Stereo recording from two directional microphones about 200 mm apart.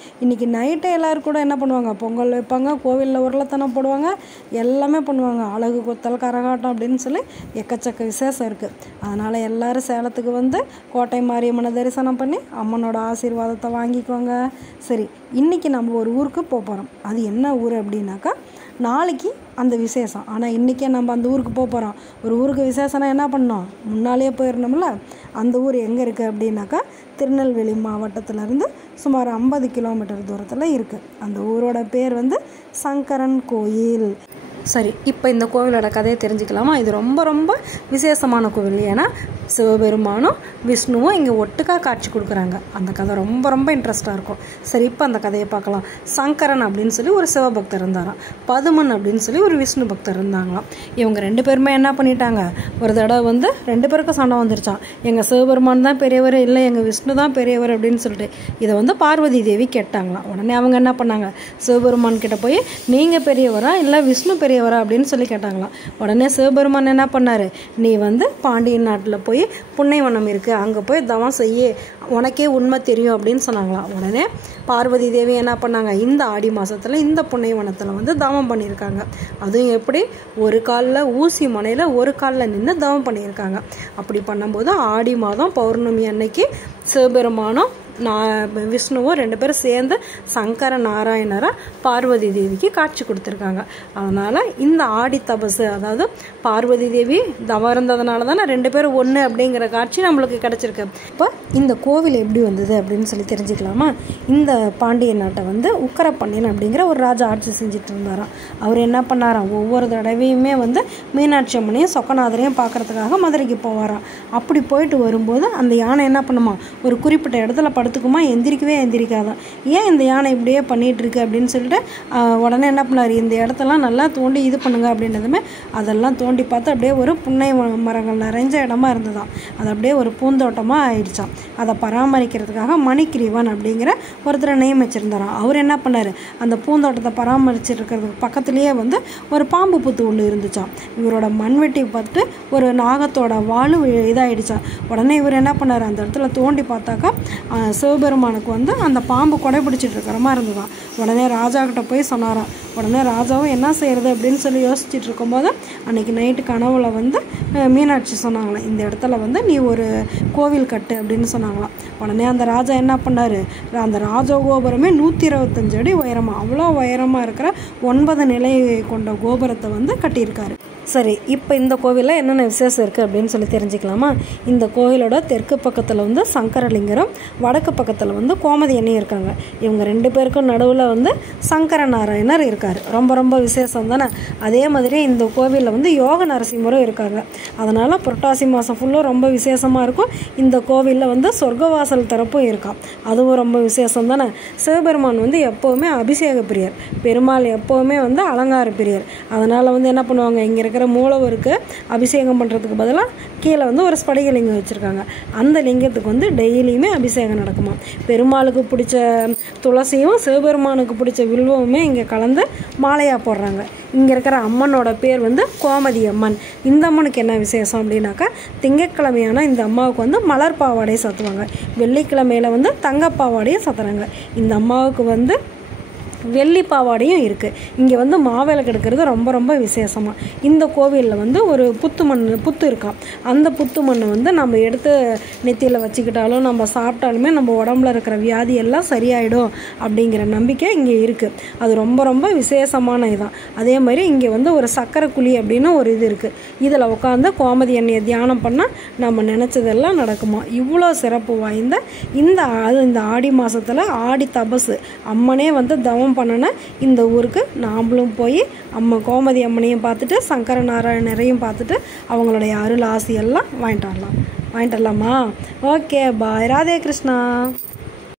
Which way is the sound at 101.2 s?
20° right (ahead or behind).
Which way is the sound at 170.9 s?
10° right (ahead or behind).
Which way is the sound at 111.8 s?
Centre (ahead or behind).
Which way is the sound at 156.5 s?
Centre (ahead or behind).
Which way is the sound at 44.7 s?
15° right (ahead or behind).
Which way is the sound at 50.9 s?
Centre (ahead or behind).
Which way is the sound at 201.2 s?
5° right (ahead or behind).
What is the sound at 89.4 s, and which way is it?
A woman's voice, 10° right (ahead or behind).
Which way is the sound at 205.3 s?
10° right (ahead or behind).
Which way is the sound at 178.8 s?
10° right (ahead or behind).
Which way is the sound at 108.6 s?
10° right (ahead or behind).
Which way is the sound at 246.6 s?
5° left (ahead or behind).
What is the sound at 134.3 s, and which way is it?
Speech, centre (ahead or behind).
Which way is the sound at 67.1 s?
Centre (ahead or behind).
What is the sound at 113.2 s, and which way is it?
A woman's voice, 5° right (ahead or behind).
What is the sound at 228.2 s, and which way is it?
A woman's voice, centre (ahead or behind).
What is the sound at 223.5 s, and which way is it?
A woman's voice, 10° right (ahead or behind).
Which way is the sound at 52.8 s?
Centre (ahead or behind).